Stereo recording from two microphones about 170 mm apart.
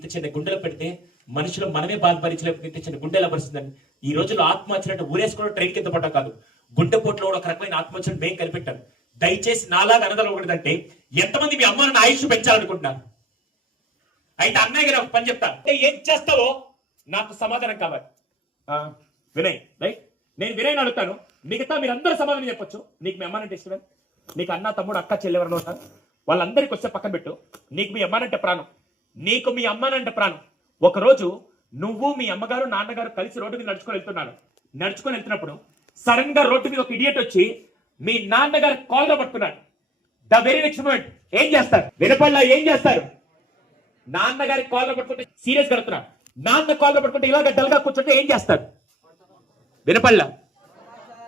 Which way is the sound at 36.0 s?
15° left (ahead or behind).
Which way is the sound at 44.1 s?
10° right (ahead or behind).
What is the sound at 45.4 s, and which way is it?
A man's voice, 30° left (ahead or behind).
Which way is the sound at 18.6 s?
25° left (ahead or behind).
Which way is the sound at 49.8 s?
Centre (ahead or behind).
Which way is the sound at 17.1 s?
50° left (ahead or behind).